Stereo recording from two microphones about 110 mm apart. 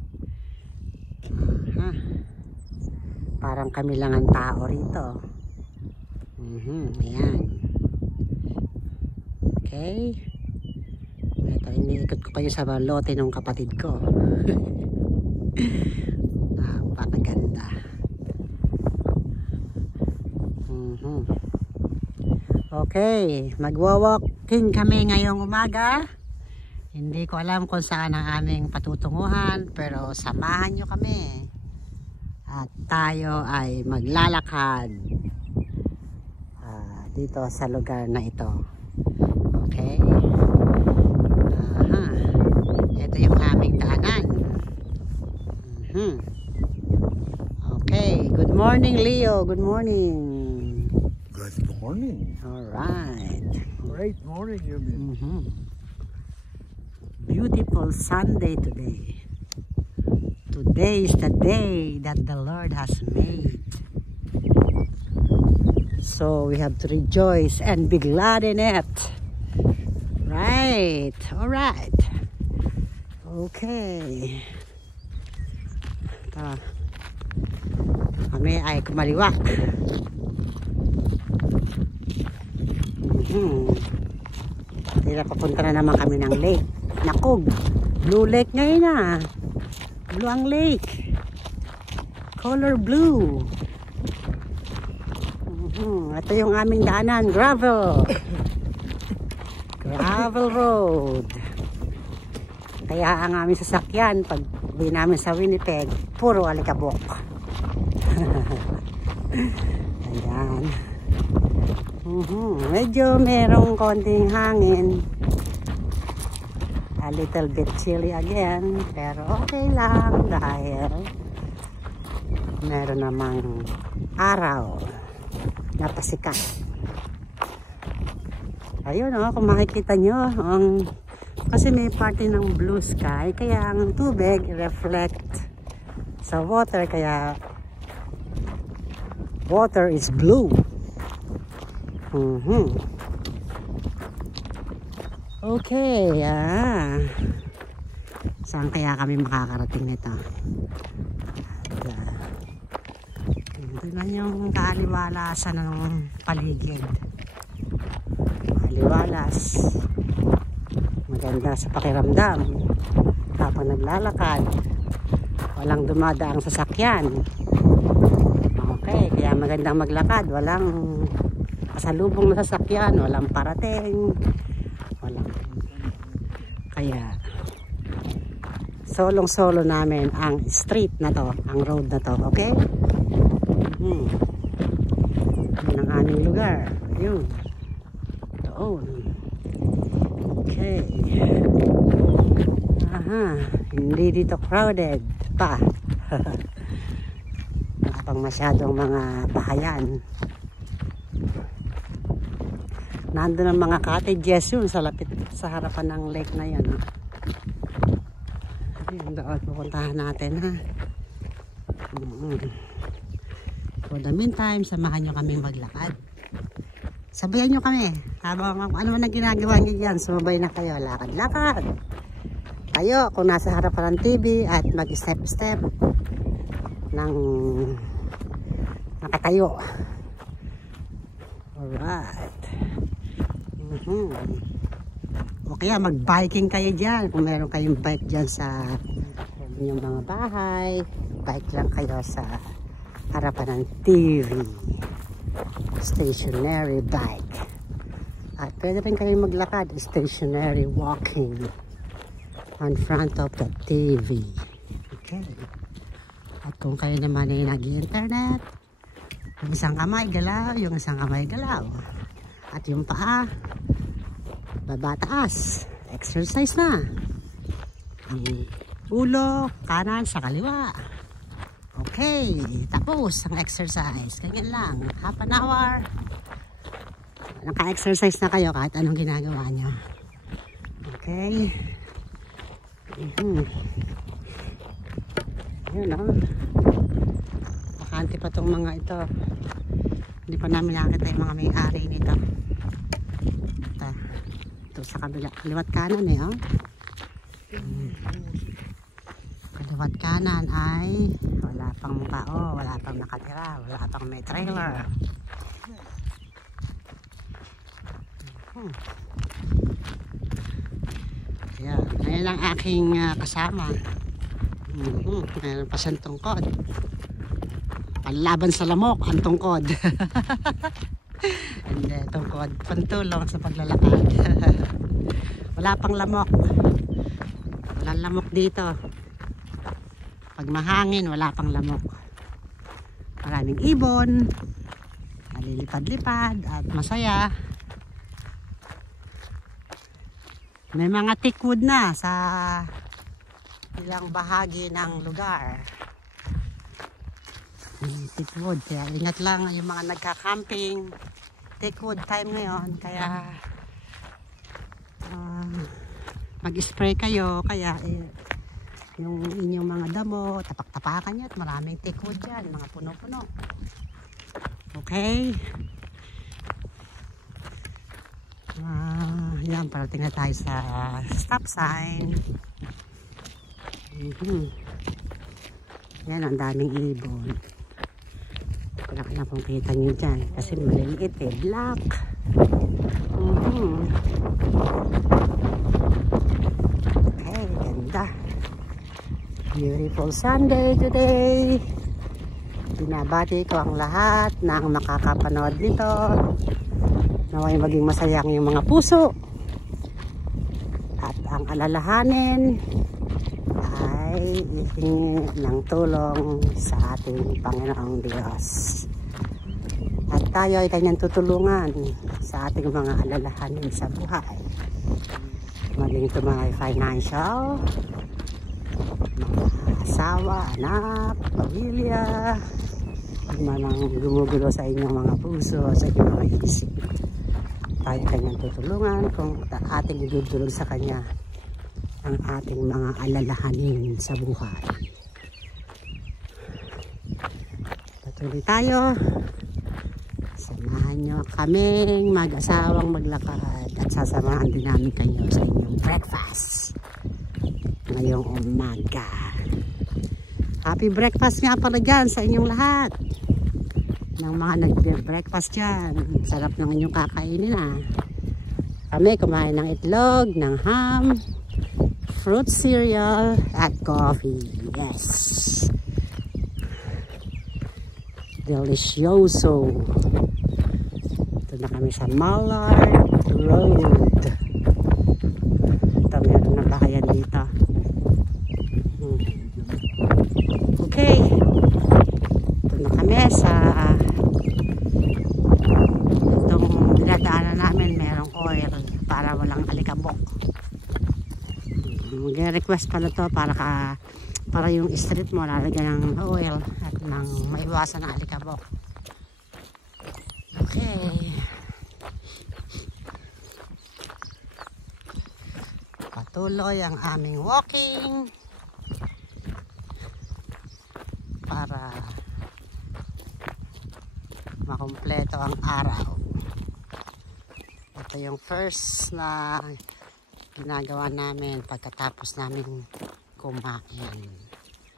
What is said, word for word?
Ha? Parang kami lang ang tao rito. Mm-hmm, ayan. Okay. Ito, iniikot ko kayo sa lote ng kapatid ko. Napakaganda. Mm-hmm. Okay, magwa-walking kami ngayong umaga. Hindi ko alam kung saan ang aming patutunguhan, pero samahan nyo kami. At tayo ay maglalakad uh, dito sa lugar na ito. Okay? Aha. Ito yung aming daanan. Uh-huh. Okay. Good morning, Leo. Good morning. Good morning. Alright. Great morning, you mean. Uh-huh. Beautiful Sunday today. Today is the day that the Lord has made. So we have to rejoice and be glad in it. Right. All right. Okay. Ito. Kami ay kumaliwak. Mm-hmm. Tila papunta na naman kami ng lake. Nakog. Blue Lake ngayon ah. Blue ang lake. Color blue. Uh-huh. Ito yung aming daanan. Gravel. Gravel road. Kaya ang aming sasakyan, pag uwi namin sa Winnipeg, puro alikabok. Ayan. Uh-huh. Medyo merong konting hangin. A little bit chilly again, pero okay lang dahil meron namang araw na pasikat. Ayun o, oh, kung makikita nyo, um, kasi may party ng blue sky, kaya ang tubig reflect sa water, kaya water is blue. Mm-hmm. Okay, ah. Saan kaya kami makakarating nito? Ito na yung kaaliwalasan ng paligid. Kaaliwalas. Maganda sa pakiramdam. Habang naglalakad, walang dumadaang sasakyan. Okay, kaya magandang maglakad. Walang pasalubong na sasakyan, walang parating. Kaya solong solo namin ang street na to, ang road na to, okay? Hmm. Yun ang aming lugar. Yun. Doon. Okay. Aha. Hindi dito crowded pa. Pang masyadong mga bahayan. Nandun ang mga cottages yun sa lapit sa harapan ng lake na yan. Ayun, doon pupuntahan natin ha. Mm-hmm. For the meantime, samahan nyo kami maglakad. Sabayan nyo kami. Habang ano man ang ginagawa nyo dyan, sumabay na kayo. Lakad-lakad. Kayo, kung nasa harapan ng T V at mag-step-step ng nakatayo. Alright. Mm-hmm. O kaya mag-biking kayo dyan. Kung meron kayong bike dyan sa inyong mga bahay, bike lang kayo sa harapan ng T V. Stationary bike. At pwede rin kayong maglakad, stationary walking on front of the T V. Okay. At kung kayo naman ay nag-internet, yung isang kamay galaw, yung isang kamay galaw. At yung paa, baba taas. Exercise na. Ang ulo, kanan sa kaliwa. Okay, tapos ang exercise. Ganyan lang. Half an hour. Naka-exercise na kayo kahit anong ginagawa nyo. Okay. Mm-hmm. Ayun o. Oh. Bakante pa itong mga ito. Hindi pa namin nakita yung mga may-ari nito. Ito. Ito sa kabila. Kaliwat kanan eh o. Oh. Hmm. Kaliwat kanan ay wala pang tao. Wala pang nakatira. Wala pang may trailer. Hmm. Ayan, ayan ang aking uh, kasama. Mm-hmm. Mayroon pa siyang tungkod. Panlaban sa lamok ang tungkod. Hindi, tungkod pantulong sa paglalakad. Wala pang lamok. Walang lamok dito. Pag mahangin, wala pang lamok. Maraming ibon, nalilipad-lipad at masaya. May mga tikwood na sa ilang bahagi ng lugar. Tikwood, kaya ingat lang yung mga nagka-camping. Tikwood time ngayon, kaya uh, mag-spray kayo, kaya eh, yung inyong mga damo, tapak-tapakan yan, maraming tikwood yan, mga puno-puno. Okay? Uh, yan, parating na tayo sa uh, stop sign. Mm-hmm. Yan, ang daming ibon. Wala ka na pong kita nyo dyan kasi maliliit eh, black. Mm-hmm. Okay, ganda. Beautiful Sunday today. Binabati ko ang lahat na ang makakapanood nito. Naway maging masayang yung mga puso at ang alalahanin ay ihingi ng tulong sa ating Panginoong Diyos at tayo ay kanyang tutulungan sa ating mga alalahanin sa buhay, maging ito mga financial, mga asawa, anak, pamilya, manang gumugulo sa inyong mga puso, sa inyong mga isip. Tayo kanyang tutulungan kung ating idudulog sa kanya ang ating mga alalahanin sa buhay. Patuloy tayo. Samahan nyo kaming mag-asawang maglakad at sasamahan din namin kayo sa inyong breakfast ngayong umaga. Happy breakfast nga pala dyan sa inyong lahat. Ng mga nag-breakfast dyan. Sarap ng inyong kakainin ah. Kami kumain ng itlog, ng ham, fruit cereal, at coffee. Yes. Delicioso. Ito na kami sa Mallard Road. Ito meron na bahayan dito. Hmm. Okay. Ito na kami sa dinadaanan namin, merong oil para walang alikabok. Mag-request pala to para ka, para yung street mo lalagyan ng oil at nang maiwasan ng alikabok. Okay. Patuloy ang aming walking para makumpleto ang araw. Ito yung first na ginagawa namin pagkatapos namin kumain.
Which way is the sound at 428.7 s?
25° left (ahead or behind).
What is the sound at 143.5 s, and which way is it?
Walk, 5° left (ahead or behind).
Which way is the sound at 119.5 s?
30° left (ahead or behind).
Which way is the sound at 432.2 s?
20° left (ahead or behind).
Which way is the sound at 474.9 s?
5° left (ahead or behind).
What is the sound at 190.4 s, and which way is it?
Speech, 20° left (ahead or behind).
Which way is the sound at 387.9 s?
25° left (ahead or behind).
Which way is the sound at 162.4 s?
Centre (ahead or behind).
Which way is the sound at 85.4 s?
20° left (ahead or behind).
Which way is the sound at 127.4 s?
90° right.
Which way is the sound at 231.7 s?
20° left (ahead or behind).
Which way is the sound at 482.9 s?
25° left (ahead or behind).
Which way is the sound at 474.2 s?
30° left (ahead or behind).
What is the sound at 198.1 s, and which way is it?
Speech, 25° left (ahead or behind).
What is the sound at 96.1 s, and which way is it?
Speech, 25° left (ahead or behind).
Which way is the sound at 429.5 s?
35° left (ahead or behind).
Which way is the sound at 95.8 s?
5° left (ahead or behind).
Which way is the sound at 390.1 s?
30° left (ahead or behind).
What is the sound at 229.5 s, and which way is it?
Speech, 35° left (ahead or behind).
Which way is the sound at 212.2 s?
20° left (ahead or behind).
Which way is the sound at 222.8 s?
35° left (ahead or behind).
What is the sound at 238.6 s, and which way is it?
Horse, 25° left (ahead or behind).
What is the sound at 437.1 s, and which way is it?
Walk, 5° left (ahead or behind).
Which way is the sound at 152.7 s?
5° right (ahead or behind).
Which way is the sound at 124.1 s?
25° left (ahead or behind).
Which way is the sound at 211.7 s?
10° left (ahead or behind).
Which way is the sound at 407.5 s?
20° left (ahead or behind).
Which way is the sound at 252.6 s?
35° left (ahead or behind).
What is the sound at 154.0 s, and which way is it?
Speech, 25° left (ahead or behind).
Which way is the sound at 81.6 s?
75° right (ahead or behind).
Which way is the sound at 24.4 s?
15° left (ahead or behind).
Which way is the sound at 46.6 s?
15° right (ahead or behind).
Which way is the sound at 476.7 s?
25° left (ahead or behind).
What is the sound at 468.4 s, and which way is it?
Speech, 35° left (ahead or behind).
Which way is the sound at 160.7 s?
80° right.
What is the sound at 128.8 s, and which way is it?
Speech, 25° left (ahead or behind).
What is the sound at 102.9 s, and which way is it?
Speech, 20° left (ahead or behind).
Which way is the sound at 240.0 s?
45° left (ahead or behind).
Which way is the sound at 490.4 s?
45° right (ahead or behind).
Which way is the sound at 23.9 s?
20° left (ahead or behind).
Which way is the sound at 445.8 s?
35° left (ahead or behind).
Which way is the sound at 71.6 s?
Centre (ahead or behind).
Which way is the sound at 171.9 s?
15° left (ahead or behind).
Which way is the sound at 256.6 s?
45° left (ahead or behind).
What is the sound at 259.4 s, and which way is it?
Speech, 30° left (ahead or behind).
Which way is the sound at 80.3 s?
50° right (ahead or behind).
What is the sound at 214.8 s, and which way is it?
Speech, 50° left (ahead or behind).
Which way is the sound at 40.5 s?
5° right (ahead or behind).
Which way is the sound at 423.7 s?
Centre (ahead or behind).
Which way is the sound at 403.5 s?
30° left (ahead or behind).